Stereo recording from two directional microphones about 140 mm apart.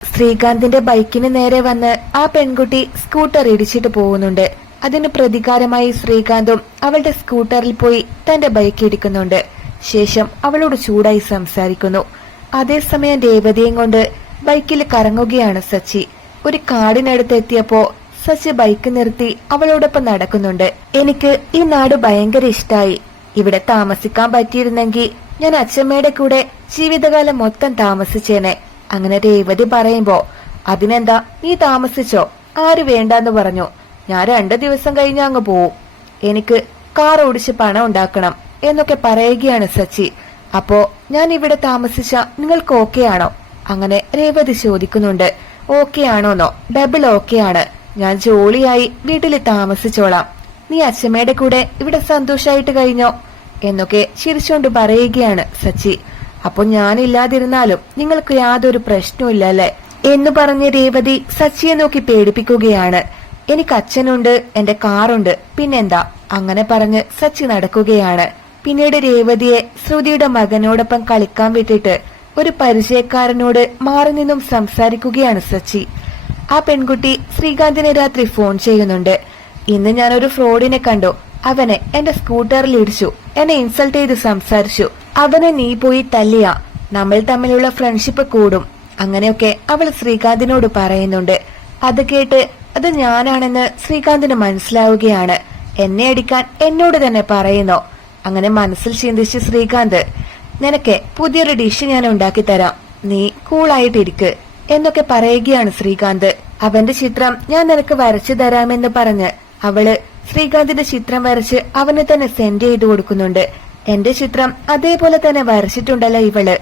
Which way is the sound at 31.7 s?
20° left (ahead or behind).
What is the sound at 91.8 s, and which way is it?
Speech, 20° left (ahead or behind).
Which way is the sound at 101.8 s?
20° left (ahead or behind).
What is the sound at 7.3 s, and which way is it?
A woman's voice, 30° left (ahead or behind).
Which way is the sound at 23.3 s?
20° left (ahead or behind).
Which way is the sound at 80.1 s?
30° left (ahead or behind).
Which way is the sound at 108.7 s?
25° left (ahead or behind).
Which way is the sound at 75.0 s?
25° left (ahead or behind).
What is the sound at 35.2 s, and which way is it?
A woman's voice, 20° left (ahead or behind).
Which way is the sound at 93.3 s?
25° left (ahead or behind).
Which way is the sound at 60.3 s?
15° left (ahead or behind).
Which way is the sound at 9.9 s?
25° left (ahead or behind).